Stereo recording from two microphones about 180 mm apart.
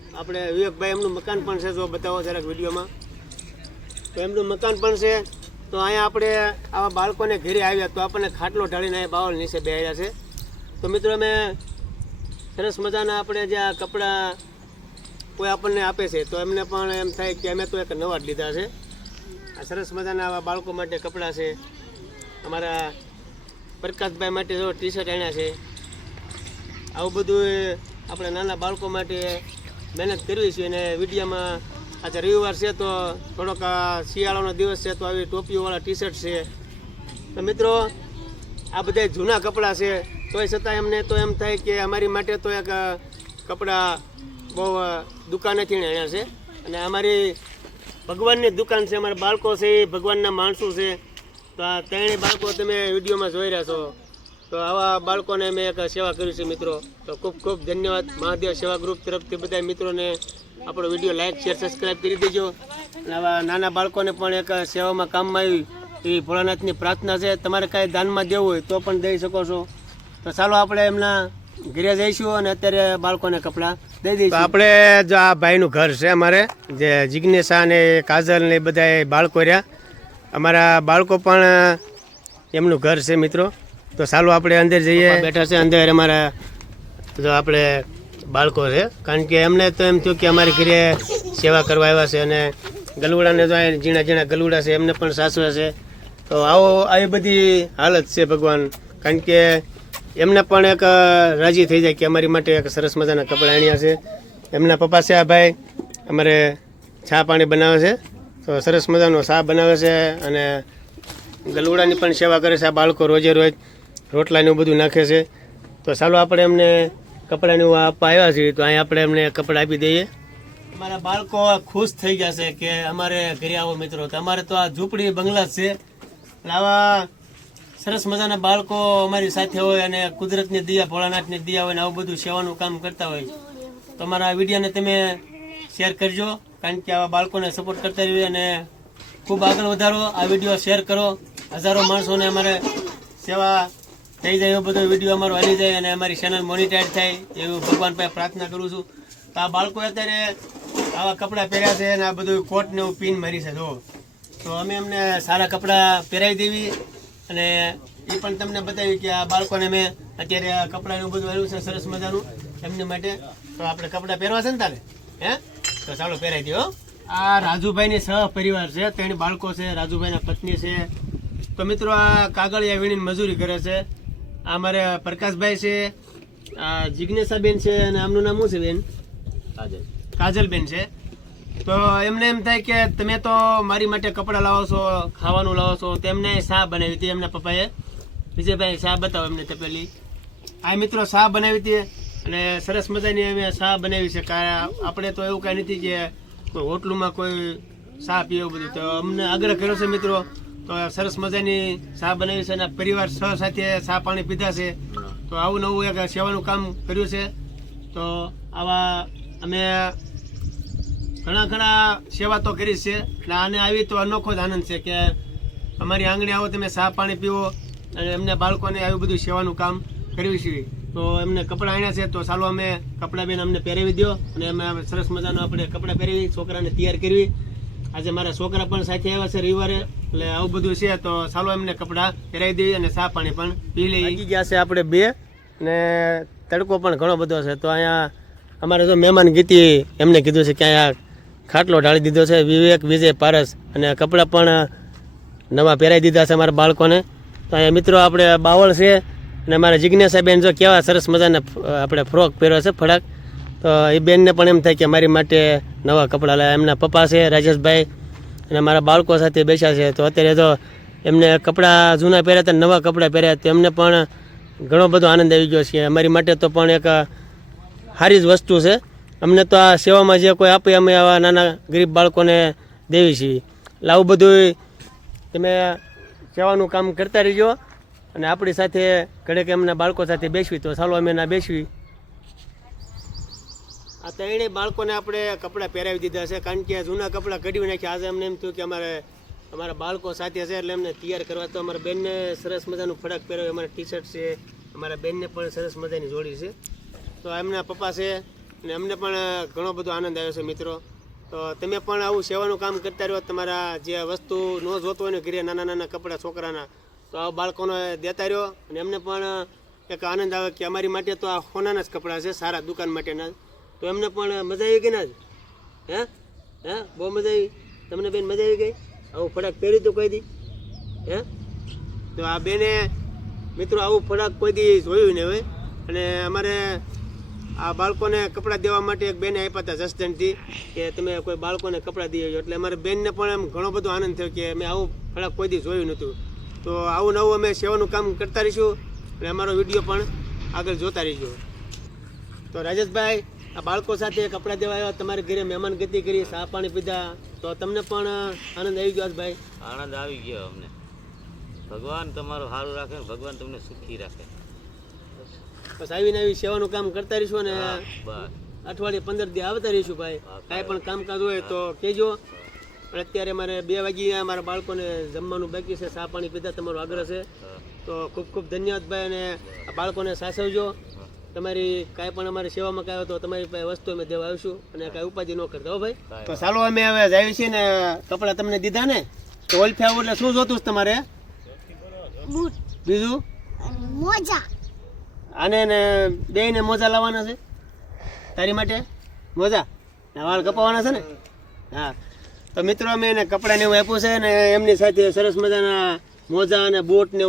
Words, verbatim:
આપણે વિવેકભાઈ એમનું મકાન પણ છે, જો બતાવો જરાક વિડીયોમાં. તો એમનું મકાન પણ છે. તો અહીંયા આપણે આવા બાળકોને ઘેરે આવ્યા તો આપણને ખાટલો ઢાળીને અહીંયા બાવળ નીચે બેહ્યા છે. તો મિત્રો અમે સરસ મજાના આપણે જે આ કપડાં કોઈ આપણને આપે છે તો એમને પણ એમ થાય કે અમે તો એક નવા જ લીધા છે. આ સરસ મજાના આવા બાળકો માટે કપડાં છે. અમારા પ્રકાશભાઈ માટે જો ટી શર્ટ આણ્યા છે. આવું બધું આપણે નાના બાળકો માટે મહેનત કરવી છે. અને વિડીયોમાં આજે રવિવાર છે તો થોડોક શિયાળાનો દિવસ છે તો આવી ટોપીઓવાળા ટી શર્ટ છે. તો મિત્રો આ બધા જૂના કપડાં છે તોય છતાં એમને તો એમ થાય કે અમારી માટે તો એક કપડાં બહુ દુકાનેથી આણ્યા છે. અને અમારી ભગવાનની દુકાન છે. અમારા બાળકો છે એ ભગવાનના માણસો છે. તો આ ત્રણેય બાળકો તમે વિડીયોમાં જોઈ રહ્યા છો. તો આવા બાળકોને મેં એક સેવા કરી છે મિત્રો. તો ખૂબ ખૂબ ધન્યવાદ. મહાદેવ સેવા ગ્રુપ તરફથી બધા મિત્રોને આપણો વિડીયો લાઈક શેર સબસ્ક્રાઈબ કરી દેજો. અને આવા નાના બાળકોને પણ એક સેવામાં કામમાં આવી એવી ભોળાનાથની પ્રાર્થના છે. તમારે કાંઈ દાનમાં દેવું હોય તો પણ દઈ શકો છો. તો ચાલો આપણે એમના ઘરે જઈશું અને અત્યારે બાળકોને કપડાં દઈ દઈશું. આપણે જો આ ભાઈનું ઘર છે અમારે, જે જિજ્ઞેશા ને કાજલ ને બધા બાળકો રહ્યા. અમારા બાળકો પણ એમનું ઘર છે મિત્રો. તો ચાલો આપણે અંદર જઈએ. બેઠા છે અંદર અમારા જો આપણે બાળકો છે, કારણ કે એમને તો એમ થયું કે અમારી ઘરે સેવા કરવા આવ્યા છે. અને ગલુડાને જો ઝીણા ઝીણા ગલુડા છે એમને પણ સાસવે છે. તો આવો આવી બધી હાલત છે ભગવાન, કારણ કે એમને પણ એક રાજી થઈ જાય કે અમારી માટે એક સરસ મજાના કપડાં આણ્યા છે. એમના પપ્પા છે આ ભાઈ અમારે ચા પાણી બનાવે છે. તો સરસ મજાનો ચા બનાવે છે અને ગલુડાની પણ સેવા કરે છે. આ બાળકો રોજે રોજ રોટલાને બધું નાખે છે. તો ચાલો આપણે એમને કપડાને આપવા આવ્યા છીએ તો અહીંયા આપણે એમને કપડાં આપી દઈએ. અમારા બાળકો ખુશ થઈ ગયા છે કે અમારે ઘરે આવો મિત્રો. તો અમારે તો આ ઝૂંપડી બંગલા છે. આવા સરસ મજાના બાળકો અમારી સાથે હોય અને કુદરતની દિયા ભોળાનાથની દિયા હોય ને આવું બધું સેવાનું કામ કરતા હોય તો અમારા વિડીયોને તમે શેર કરજો, કારણ કે આવા બાળકોને સપોર્ટ કરતા રહીએ અને ખૂબ આગળ વધારો. આ વિડીયો શેર કરો. હજારો માણસોને અમારે સેવા થઈ જાય એવો બધો વિડીયો અમારો હાલી જાય અને અમારી ચેનલ મોનિટાઈઝ થાય એવું ભગવાન પાસે પ્રાર્થના કરું છું. તો આ બાળકો અત્યારે આવા કપડાં પહેર્યા છે અને આ બધું કોટ ને એવું પીન મારી છે જો. તો અમે એમને સારા કપડાં પહેરાવી દેવી અને એ પણ તમને બતાવી કે આ બાળકોને મેં અત્યારે આ કપડાનું બધું આવ્યું છે સરસ મજાનું એમની માટે. તો આપણે કપડાં પહેરવા છે ને તારે હે? તો ચાલો પહેરાવી દો. આ રાજુભાઈની સહ પરિવાર છે, ત્રણ બાળકો છે, રાજુભાઈના પત્ની છે. તો મિત્રો આ કાગળિયા વીણીને મજૂરી કરે છે. આ અમારે પ્રકાશભાઈ છે, આ જિજ્ઞેશાબેન છે અને આમનું નામ શું છે બેન? કાજલ કાજલબેન છે. તો એમને એમ થાય કે તમે તો મારી માટે કપડાં લાવો છો, ખાવાનું લાવો છો. તેમને શા બનાવી હતી એમના પપ્પાએ. વિજયભાઈ શા બતાવો એમને તપેલી. આ મિત્રો શા બનાવી હતી અને સરસ મજાની અમે શા બનાવી છે. આપણે તો એવું કાંઈ નથી કે કોઈ હોટલુમાં કોઈ શા પીએ એવું બધું. તો અમને આગ્રહ કર્યો છે મિત્રો. તો સરસ મજાની શા બનાવી છે અને પરિવાર સહ સાથે શા પાણી પીધા છે. તો આવું નવું એક સેવાનું કામ કર્યું છે. તો આવા અમે ઘણા ઘણા સેવા તો કરી છે એટલે આને આવી તો અનોખો જ આનંદ છે કે અમારી આંગણે આવો તમે ચા પાણી પીવો અને એમને બાળકોને આવી બધું સેવાનું કામ કર્યું છે તો એમને કપડાં આણ્યા છે તો ચાલો અમે કપડાં બેન અમને પહેરાવી દો અને અમે સરસ મજાનું આપણે કપડાં પહેરાવી છોકરાને તૈયાર કરવી આજે મારા છોકરા પણ સાથે આવ્યા છે રવિવારે એટલે આવું બધું છે તો ચાલો એમને કપડાં પહેરાવી દઈએ અને ચા પાણી પણ પી લઈએ લાગી ગયા છે આપણે બે ને તડકો પણ ઘણો બધો છે તો અહીંયા અમારે તો મહેમાન ગીતી એમને કીધું છે કે અહીંયા ખાટલો ઢાળી દીધો છે વિવેક વિજય પારસ અને કપડાં પણ નવા પહેરાવી દીધા છે અમારા બાળકોને તો અહીંયા મિત્રો આપણે બાવળ છે અને અમારા જિજ્ઞાસાબેન જો કેવા સરસ મજાના આપણે ફ્રોક પહેર્યો છે ફડાક તો એ બેનને પણ એમ થાય કે મારી માટે નવા કપડાં લાવ્યા એમના પપ્પા છે રાજેશભાઈ અને મારા બાળકો સાથે બેસ્યા છે તો અત્યારે તો એમને કપડાં જૂના પહેર્યા હતા નવા કપડાં પહેર્યા તો એમને પણ ઘણો બધો આનંદ આવી ગયો છે અમારી માટે તો પણ એક સારી જ વસ્તુ છે અમને તો આ સેવામાં જે કોઈ આપે અમે આવા નાના ગરીબ બાળકોને દેવી છીએ એટલે આવું બધું તમે સેવાનું કામ કરતા રહીજો અને આપણી સાથે ઘડેક એમના બાળકો સાથે બેસવી તો ચાલો અમે ના બેસવી આ ત્રણેય બાળકોને આપણે કપડાં પહેરાવી દીધા છે કારણ કે જૂના કપડાં કઢી નાખ્યા આજે અમને એમ થયું કે અમારે અમારા બાળકો સાથે છે એટલે એમને તૈયાર કરવા તો અમારા બેનને સરસ મજાનું ફડાક પહેરાવ્યું અમારા ટી શર્ટ છે અમારા બેનને પણ સરસ મજાની જોડી છે તો એમના પપ્પા છે અને અમને પણ ઘણો બધો આનંદ આવ્યો છે મિત્રો તો તમે પણ આવું સેવાનું કામ કરતા રહ્યો તમારા જે વસ્તુ ન જોતો હોય ને ઘરે નાના નાના કપડાં છોકરાના તો આ બાળકોને દેતા રહ્યો અને એમને પણ એક આનંદ આવે કે અમારી માટે તો આ સોનાના જ કપડાં છે સારા દુકાન માટેના તો એમને પણ મજા આવી ગઈ ને હે હે બહુ મજા આવી તમને બેન મજા આવી ગઈ આવું ફડાક પહેર્યું તો કોઈ દી હે તો આ બેને મિત્રો આવું ફડાક કોઈ દી જોયું નહીં હોય અને અમારે આ બાળકોને કપડાં દેવા માટે એક બેને આપ્યા હતા જસદણથી કે તમે કોઈ બાળકોને કપડાં દઈ એટલે અમારે બેનને પણ એમ ઘણો બધો આનંદ થયો કે મેં આવું ફડાક કોઈ દી જોયું નહોતું તો આવું નવું અમે સેવાનું કામ કરતા રહીશું અને અમારો વિડીયો પણ આગળ જોતા રહીશું તો રાજેશભાઈ આ બાળકો સાથે કપડાં દેવા આવ્યા તમારે ઘરે મહેમાન ગતિ કરી ચા પાણી પીધા તો તમને પણ આનંદ આવી ગયો ભાઈ આનંદ આવી ગયો અમને ભગવાન તમારું સારું રાખે ભગવાન તમને સુખી રાખે બસ આવીને આવી સેવાનું કામ કરતા રહીશું અને અઠવાડિયે પંદર દી આવતા રહીશું ભાઈ કાંઈ પણ કામકાજ હોય તો કહેજો અને અત્યારે મારે બે વાગ્યે મારા બાળકોને જમવાનું બાકી છે ચા પાણી પીધા તમારો આગ્રહ છે તો ખૂબ ખૂબ ધન્યવાદ ભાઈ અને આ બાળકોને સાચવજો તમારી કાંઈ પણ અમારી સેવામાં કાંઈ તો તમારી પાસે વસ્તુ અમે દેવા આવીશું અને કાંઈ ઉપાધિ ન કરતા હો ભાઈ તો ચાલો અમે હવે જાવી છીએ ને કપડાં તમને દીધા ને તો ઓલફે આવું એટલે શું જોતું તમારે બૂટ બીજું મોજા આને ને બે ને મોજા લાવવાના છે તારી માટે મોજા વાળ કપાવવાના છે ને હા તો મિત્રો અમે એને કપડાને એવું આપ્યું છે ને એમની સાથે સરસ મજાના મોજા અને બૂટ ને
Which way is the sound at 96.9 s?
10° left (ahead or behind).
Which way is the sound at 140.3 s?
10° right (ahead or behind).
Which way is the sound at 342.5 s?
Centre (ahead or behind).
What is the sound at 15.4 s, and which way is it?
Speech, 5° left (ahead or behind).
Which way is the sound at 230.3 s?
Centre (ahead or behind).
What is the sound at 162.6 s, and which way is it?
Speech, 5° right (ahead or behind).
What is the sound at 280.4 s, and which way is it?
Speech, centre (ahead or behind).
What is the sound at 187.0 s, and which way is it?
Speech, centre (ahead or behind).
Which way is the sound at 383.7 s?
20° left (ahead or behind).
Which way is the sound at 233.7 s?
5° left (ahead or behind).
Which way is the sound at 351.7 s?
5° left (ahead or behind).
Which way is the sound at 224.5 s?
Centre (ahead or behind).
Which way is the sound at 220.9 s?
Centre (ahead or behind).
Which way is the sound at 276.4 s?
5° right (ahead or behind).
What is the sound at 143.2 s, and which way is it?
Music, 5° right (ahead or behind).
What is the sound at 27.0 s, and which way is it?
Speech, centre (ahead or behind).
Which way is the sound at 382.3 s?
5° left (ahead or behind).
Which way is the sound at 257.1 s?
5° left (ahead or behind).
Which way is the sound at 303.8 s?
Centre (ahead or behind).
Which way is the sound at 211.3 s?
5° left (ahead or behind).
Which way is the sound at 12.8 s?
Centre (ahead or behind).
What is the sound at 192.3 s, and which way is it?
Speech, centre (ahead or behind).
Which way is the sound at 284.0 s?
Centre (ahead or behind).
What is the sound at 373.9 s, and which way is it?
Speech, 5° left (ahead or behind).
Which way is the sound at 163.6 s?
10° right (ahead or behind).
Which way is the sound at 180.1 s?
Centre (ahead or behind).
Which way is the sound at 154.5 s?
5° right (ahead or behind).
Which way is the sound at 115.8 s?
5° left (ahead or behind).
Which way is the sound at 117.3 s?
15° left (ahead or behind).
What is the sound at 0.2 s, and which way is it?
Speech, centre (ahead or behind).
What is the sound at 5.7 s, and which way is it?
Speech, centre (ahead or behind).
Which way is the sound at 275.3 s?
25° left (ahead or behind).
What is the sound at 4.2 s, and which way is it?
Speech, 35° right (ahead or behind).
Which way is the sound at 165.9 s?
10° right (ahead or behind).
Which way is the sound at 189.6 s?
30° left (ahead or behind).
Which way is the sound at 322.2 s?
5° right (ahead or behind).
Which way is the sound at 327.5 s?
5° right (ahead or behind).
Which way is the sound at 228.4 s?
Centre (ahead or behind).